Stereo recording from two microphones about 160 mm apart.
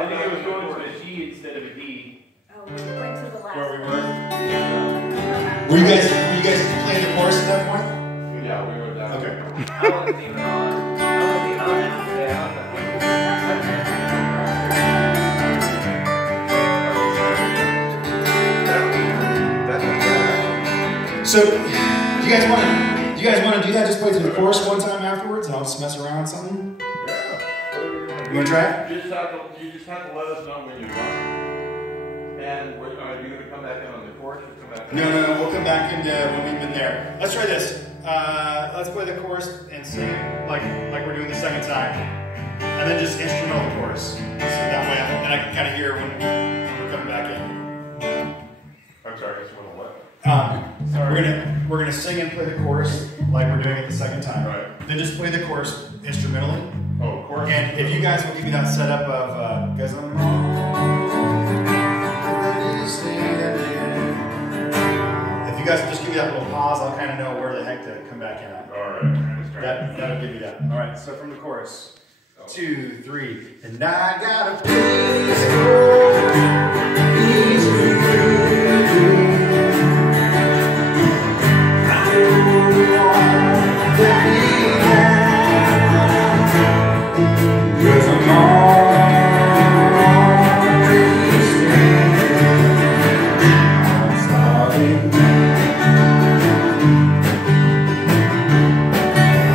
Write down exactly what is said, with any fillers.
I think it was going to a G instead of a D. Oh, we went to the last Where we were? Yeah. Were you guys, were you guys playing the chorus at that point? Yeah, we were down. Okay. I wasn't even on. I wasn't even on it. Yeah. So, do you guys want to? Do you guys want to do that? Just play through the chorus one time afterwards, and I'll just mess around with something. Yeah. You want to try? You just have to. You just have to let us know when you're done. And are you going to come back in on the chorus or come back in? No, no, no. We'll come back in uh, when we've been there. Let's try this. Uh, let's play the chorus and sing like like we're doing the second time, and then just instrumental the chorus. So that way, then I can kind of hear when we're coming back in. I'm sorry. I just want to what? Um, Sorry. We're gonna we're gonna sing and play the chorus like we're doing it the second time. Right. Then just play the chorus instrumentally. Oh, chorus. And if you guys will give me that setup of uh, guys, I'm if you guys will just give me that little pause, I'll kind of know where the heck to come back in at. All right. That that'll give you that. All right. So from the chorus, oh. two, three, and I got a place for easy.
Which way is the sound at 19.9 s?
Centre (ahead or behind).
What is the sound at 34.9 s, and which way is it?
A man's voice, 55° left (ahead or behind).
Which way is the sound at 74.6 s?
15° right (ahead or behind).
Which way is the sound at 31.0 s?
70° left (ahead or behind).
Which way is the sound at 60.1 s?
15° right (ahead or behind).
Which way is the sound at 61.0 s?
Centre (ahead or behind).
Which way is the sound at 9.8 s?
5° right (ahead or behind).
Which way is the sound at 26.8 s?
Centre (ahead or behind).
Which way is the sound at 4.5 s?
45° left (ahead or behind).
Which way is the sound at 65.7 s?
Centre (ahead or behind).